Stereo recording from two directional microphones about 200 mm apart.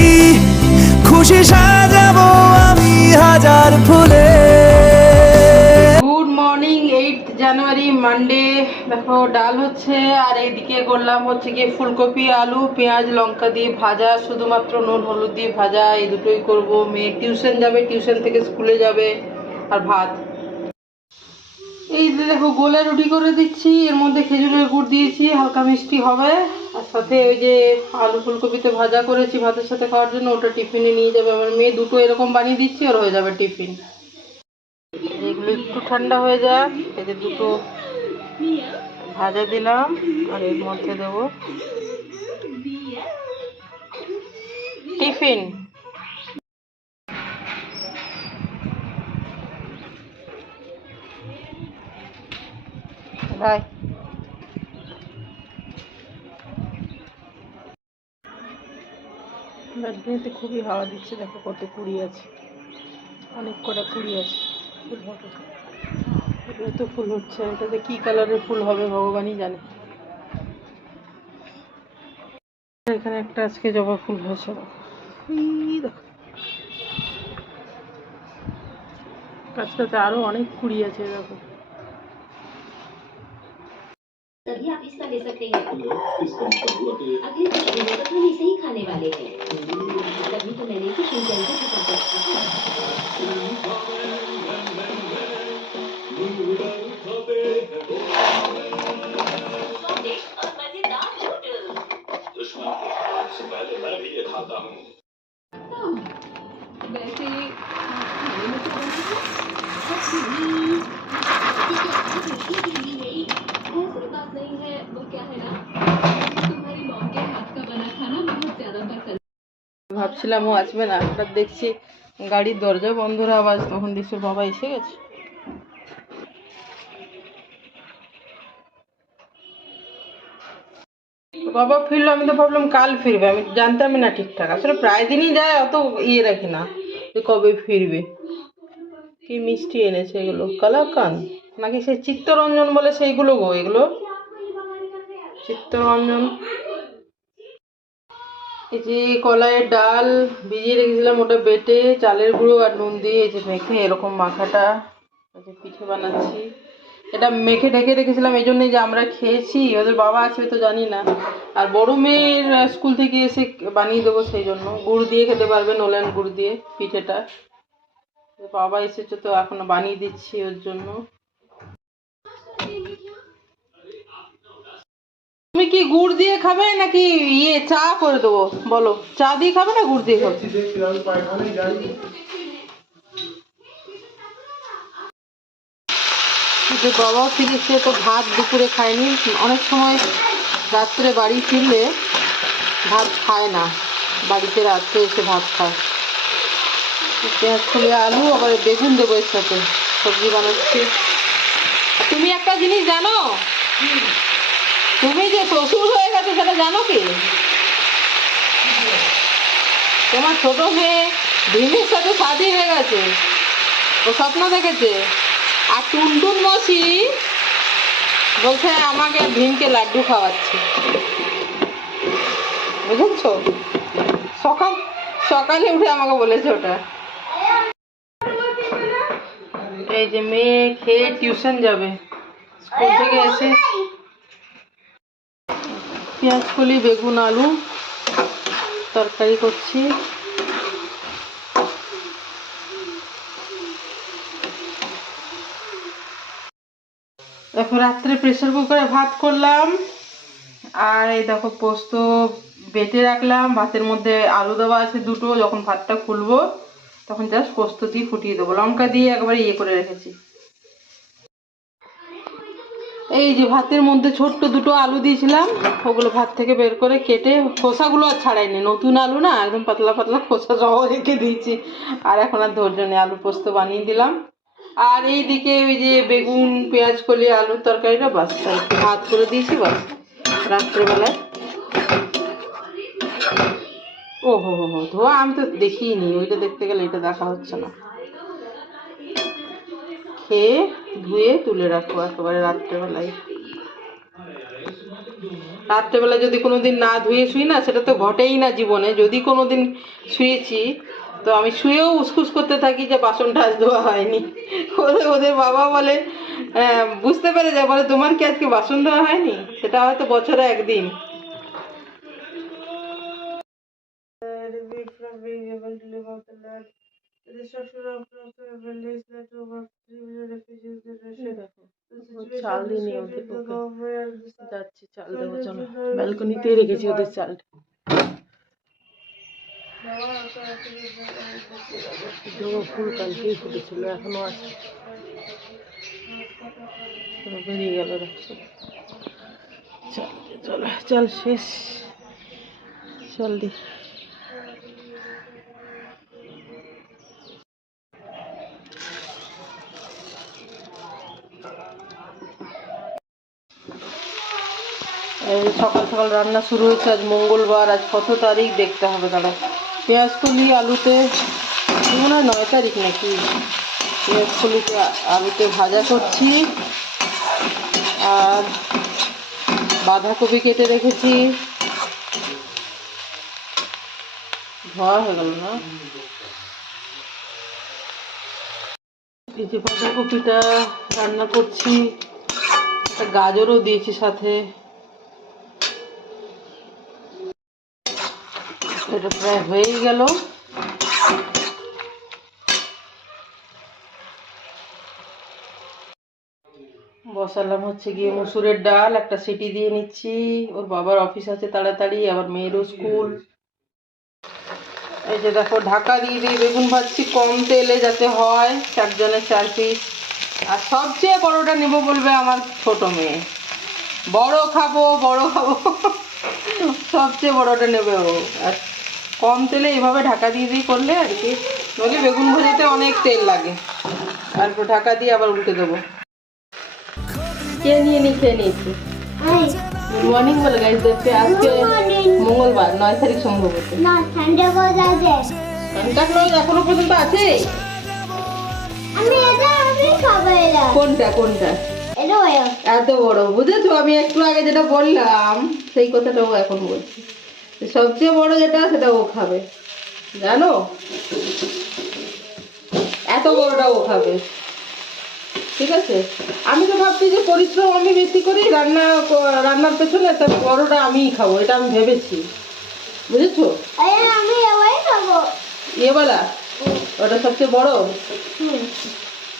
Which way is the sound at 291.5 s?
20° right (ahead or behind).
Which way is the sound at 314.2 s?
10° left (ahead or behind).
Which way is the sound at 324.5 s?
Centre (ahead or behind).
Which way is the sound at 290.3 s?
20° right (ahead or behind).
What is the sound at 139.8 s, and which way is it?
A woman's voice, 5° right (ahead or behind).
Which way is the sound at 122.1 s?
10° left (ahead or behind).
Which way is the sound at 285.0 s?
20° right (ahead or behind).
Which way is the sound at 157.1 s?
20° right (ahead or behind).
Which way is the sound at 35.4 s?
15° left (ahead or behind).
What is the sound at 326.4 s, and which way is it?
Speech, 15° left (ahead or behind).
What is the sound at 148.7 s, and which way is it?
Speech, 25° right (ahead or behind).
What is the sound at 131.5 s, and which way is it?
A man's voice, 5° right (ahead or behind).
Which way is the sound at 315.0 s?
25° left (ahead or behind).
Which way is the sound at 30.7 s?
20° right (ahead or behind).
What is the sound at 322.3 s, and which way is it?
Speech, 5° right (ahead or behind).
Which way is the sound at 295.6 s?
5° right (ahead or behind).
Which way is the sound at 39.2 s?
5° left (ahead or behind).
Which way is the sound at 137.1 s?
20° right (ahead or behind).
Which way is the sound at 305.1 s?
5° right (ahead or behind).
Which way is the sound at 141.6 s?
15° right (ahead or behind).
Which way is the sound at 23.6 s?
20° right (ahead or behind).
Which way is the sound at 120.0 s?
10° left (ahead or behind).